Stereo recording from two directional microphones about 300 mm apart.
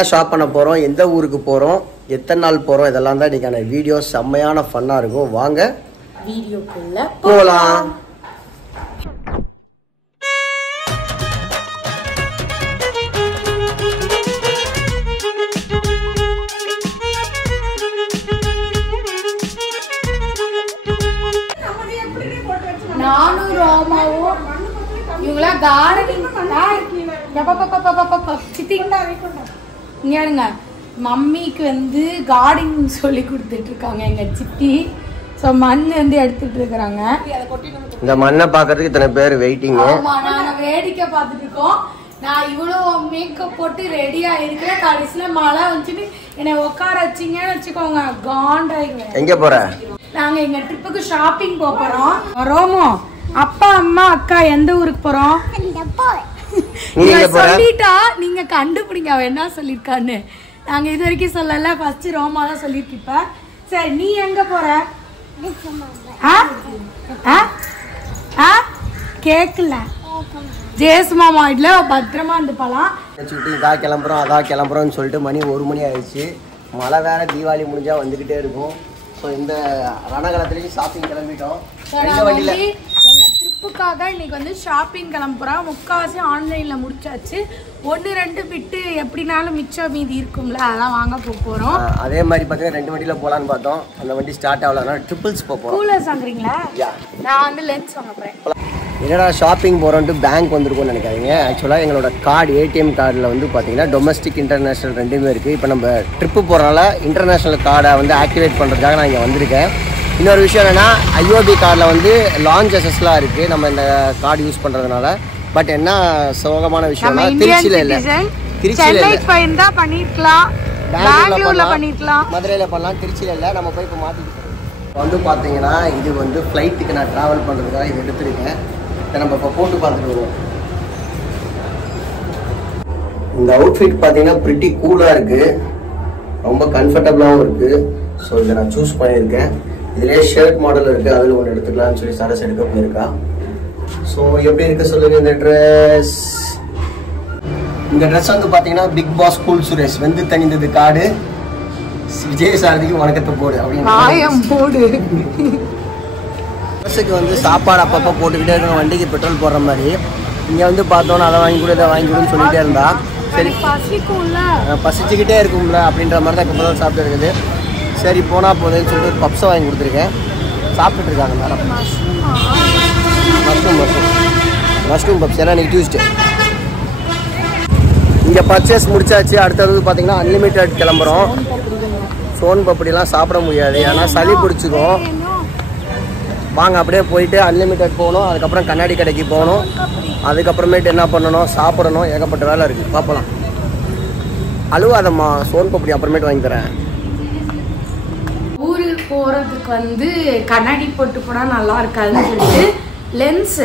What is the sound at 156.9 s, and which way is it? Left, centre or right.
Speech, centre.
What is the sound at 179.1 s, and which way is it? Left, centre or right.
Speech, centre.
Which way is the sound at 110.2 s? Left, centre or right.
Centre.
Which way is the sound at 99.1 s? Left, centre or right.
Centre.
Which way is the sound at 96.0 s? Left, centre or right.
Centre.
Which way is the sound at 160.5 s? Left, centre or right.
Centre.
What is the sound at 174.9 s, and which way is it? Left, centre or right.
Speech, centre.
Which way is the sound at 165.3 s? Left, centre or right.
Centre.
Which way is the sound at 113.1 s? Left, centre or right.
Centre.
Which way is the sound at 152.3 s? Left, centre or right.
Centre.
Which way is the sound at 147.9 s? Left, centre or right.
Centre.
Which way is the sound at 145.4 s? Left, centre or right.
Centre.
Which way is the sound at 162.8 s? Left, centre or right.
Centre.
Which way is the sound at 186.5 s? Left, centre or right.
Centre.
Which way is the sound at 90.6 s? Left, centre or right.
Centre.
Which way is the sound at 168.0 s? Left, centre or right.
Centre.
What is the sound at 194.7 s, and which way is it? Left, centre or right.
Speech, centre.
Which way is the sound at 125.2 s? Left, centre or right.
Centre.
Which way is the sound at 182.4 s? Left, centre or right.
Centre.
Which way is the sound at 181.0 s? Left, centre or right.
Centre.